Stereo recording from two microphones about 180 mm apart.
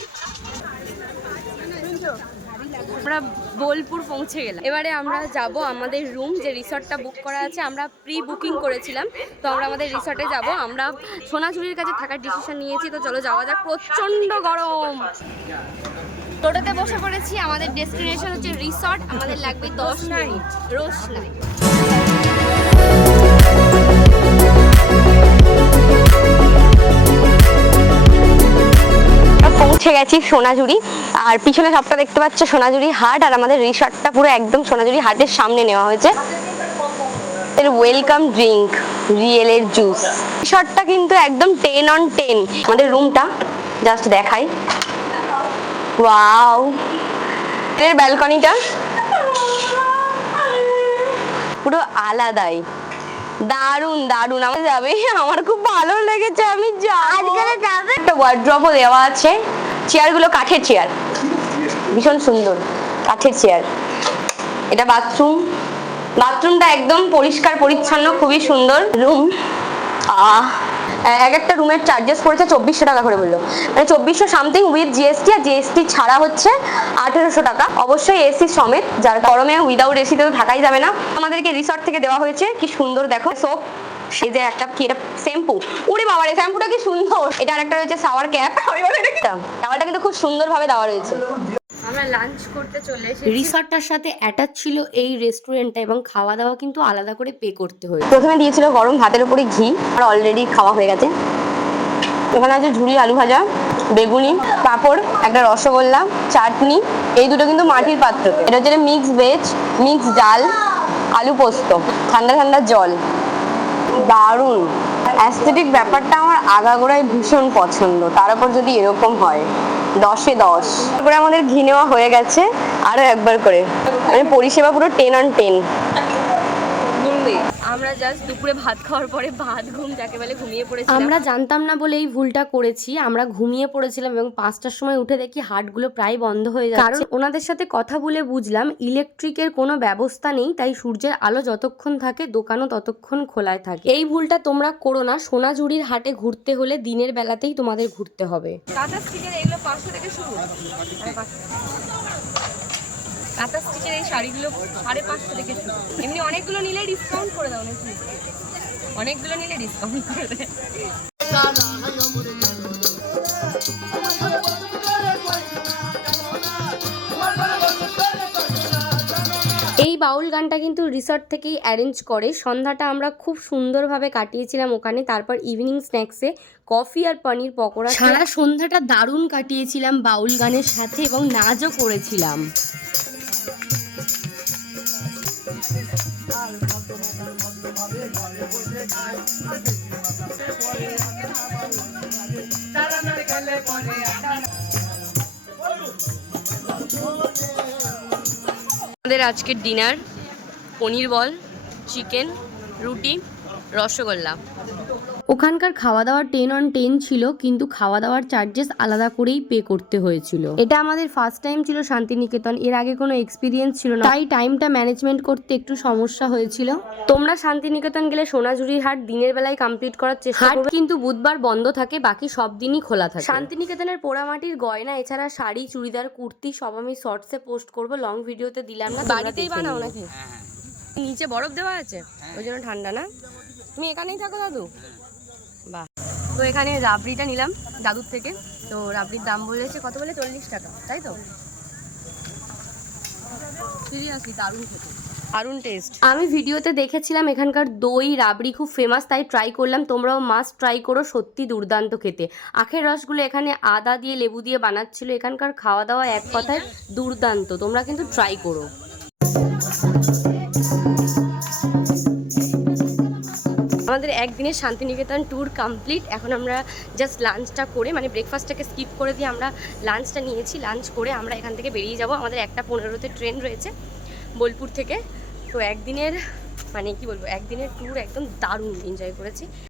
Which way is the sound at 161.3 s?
15° left (ahead or behind).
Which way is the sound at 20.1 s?
10° left (ahead or behind).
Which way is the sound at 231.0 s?
30° right (ahead or behind).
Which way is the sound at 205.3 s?
25° left (ahead or behind).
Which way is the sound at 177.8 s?
50° left (ahead or behind).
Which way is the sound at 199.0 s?
5° right (ahead or behind).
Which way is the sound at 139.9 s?
15° left (ahead or behind).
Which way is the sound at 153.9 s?
Centre (ahead or behind).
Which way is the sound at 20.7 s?
Centre (ahead or behind).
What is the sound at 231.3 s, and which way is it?
Speech, 10° right (ahead or behind).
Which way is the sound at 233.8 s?
15° right (ahead or behind).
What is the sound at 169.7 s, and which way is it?
Music, 30° left (ahead or behind).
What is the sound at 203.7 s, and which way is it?
Speech, centre (ahead or behind).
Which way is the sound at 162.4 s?
10° right (ahead or behind).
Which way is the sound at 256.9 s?
20° left (ahead or behind).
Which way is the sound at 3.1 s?
5° right (ahead or behind).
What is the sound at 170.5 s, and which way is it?
A woman's voice, 15° left (ahead or behind).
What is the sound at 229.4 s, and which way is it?
Speech, 10° right (ahead or behind).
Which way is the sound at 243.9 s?
20° right (ahead or behind).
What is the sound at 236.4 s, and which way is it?
Speech, 15° right (ahead or behind).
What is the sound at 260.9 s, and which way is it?
Music, 15° right (ahead or behind).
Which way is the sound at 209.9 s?
25° left (ahead or behind).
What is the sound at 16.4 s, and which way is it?
Speech, 5° left (ahead or behind).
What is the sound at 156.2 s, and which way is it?
Speech, 5° right (ahead or behind).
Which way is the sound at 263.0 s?
20° left (ahead or behind).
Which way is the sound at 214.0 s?
25° left (ahead or behind).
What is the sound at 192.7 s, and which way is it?
Music, 20° right (ahead or behind).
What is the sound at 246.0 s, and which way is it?
A woman's voice, 20° left (ahead or behind).